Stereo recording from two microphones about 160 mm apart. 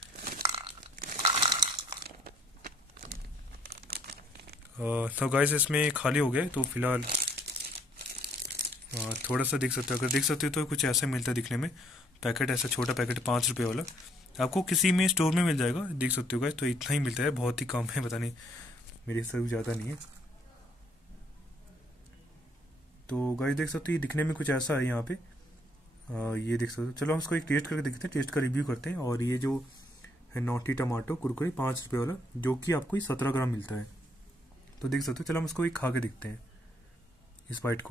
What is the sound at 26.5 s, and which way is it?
Speech, 5° left (ahead or behind).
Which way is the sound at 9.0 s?
5° right (ahead or behind).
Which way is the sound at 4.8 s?
10° right (ahead or behind).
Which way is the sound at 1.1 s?
35° right (ahead or behind).